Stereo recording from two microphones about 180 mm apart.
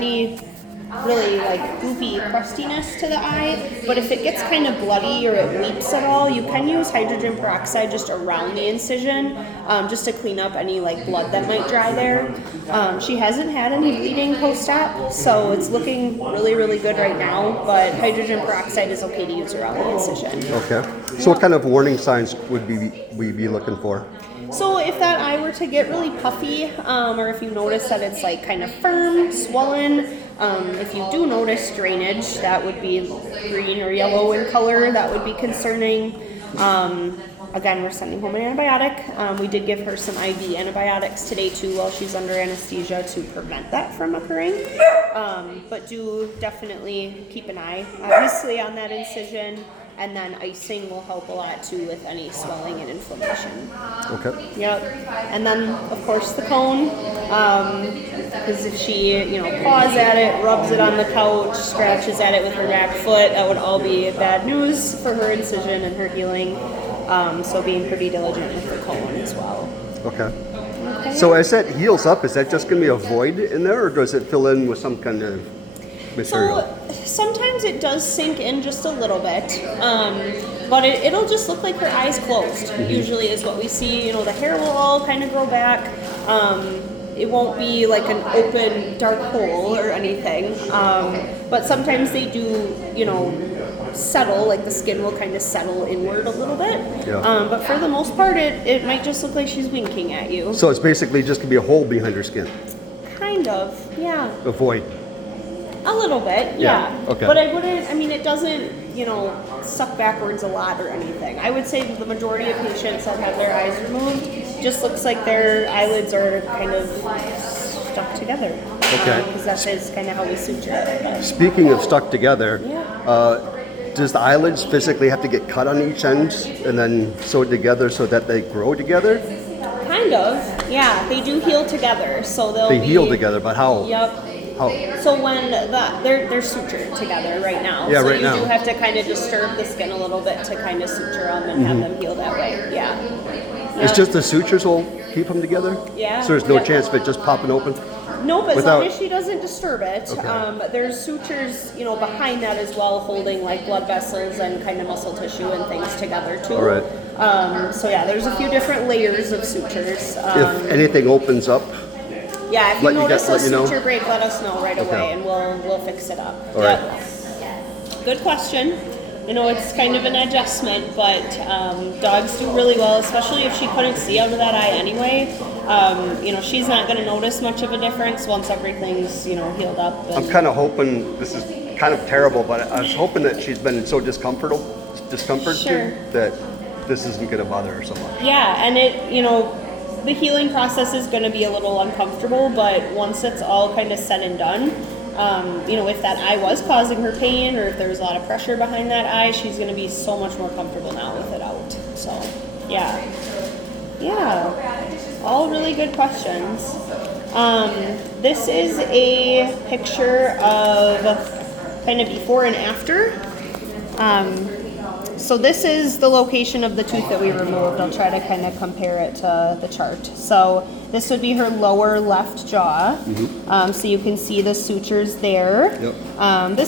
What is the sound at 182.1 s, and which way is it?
Speech, centre (ahead or behind).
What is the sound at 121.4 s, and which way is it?
Speech, 25° left (ahead or behind).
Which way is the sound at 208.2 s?
30° left (ahead or behind).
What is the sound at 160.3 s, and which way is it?
A man's voice, 25° left (ahead or behind).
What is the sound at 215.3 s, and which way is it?
A woman's voice, 40° left (ahead or behind).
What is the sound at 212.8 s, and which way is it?
A woman's voice, 50° left (ahead or behind).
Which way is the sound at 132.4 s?
25° left (ahead or behind).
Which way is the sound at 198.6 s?
30° left (ahead or behind).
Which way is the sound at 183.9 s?
10° left (ahead or behind).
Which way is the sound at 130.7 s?
65° left (ahead or behind).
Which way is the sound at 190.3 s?
30° left (ahead or behind).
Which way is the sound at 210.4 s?
30° left (ahead or behind).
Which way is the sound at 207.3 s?
25° left (ahead or behind).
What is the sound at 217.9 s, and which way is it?
A woman's voice, 35° left (ahead or behind).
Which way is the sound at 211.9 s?
35° left (ahead or behind).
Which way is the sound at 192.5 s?
30° left (ahead or behind).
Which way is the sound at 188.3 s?
30° left (ahead or behind).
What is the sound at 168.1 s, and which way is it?
A woman's voice, 35° left (ahead or behind).